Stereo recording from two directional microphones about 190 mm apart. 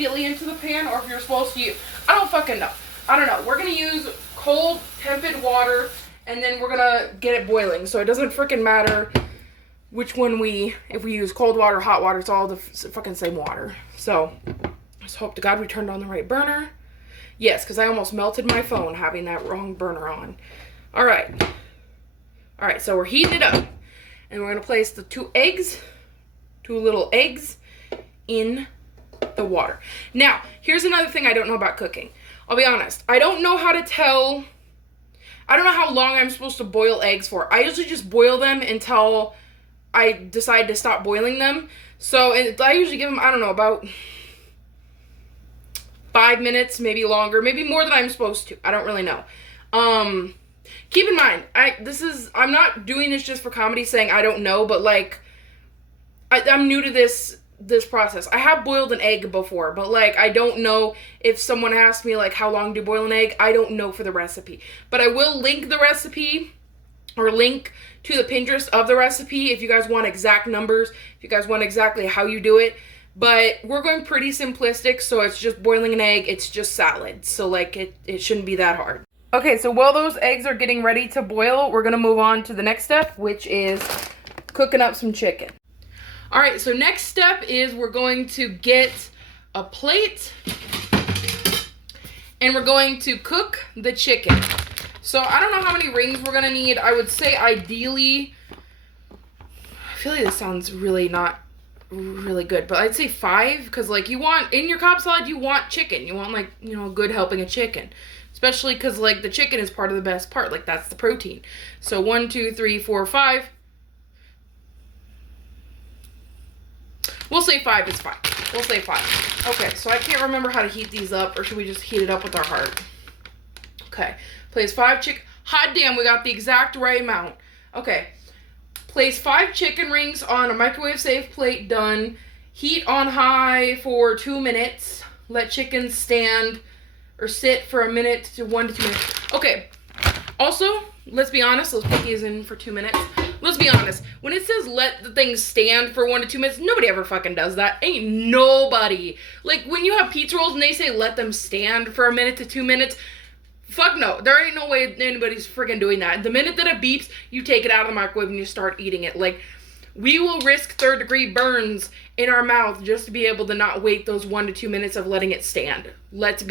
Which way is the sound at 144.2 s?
20° left (ahead or behind).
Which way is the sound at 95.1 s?
20° left (ahead or behind).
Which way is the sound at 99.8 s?
20° left (ahead or behind).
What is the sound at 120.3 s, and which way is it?
Speech, 20° left (ahead or behind).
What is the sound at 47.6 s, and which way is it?
A woman's voice, 10° left (ahead or behind).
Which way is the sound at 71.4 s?
10° left (ahead or behind).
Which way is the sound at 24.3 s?
10° left (ahead or behind).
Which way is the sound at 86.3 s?
25° left (ahead or behind).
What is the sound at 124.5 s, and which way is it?
Speech, 20° left (ahead or behind).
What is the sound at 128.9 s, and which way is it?
Speech, 20° left (ahead or behind).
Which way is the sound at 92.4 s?
20° left (ahead or behind).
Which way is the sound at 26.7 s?
5° left (ahead or behind).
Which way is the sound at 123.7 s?
20° left (ahead or behind).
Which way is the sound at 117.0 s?
25° left (ahead or behind).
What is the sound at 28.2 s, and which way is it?
A woman's voice, 10° left (ahead or behind).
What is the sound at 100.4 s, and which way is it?
Speech, 25° left (ahead or behind).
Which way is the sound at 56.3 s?
10° left (ahead or behind).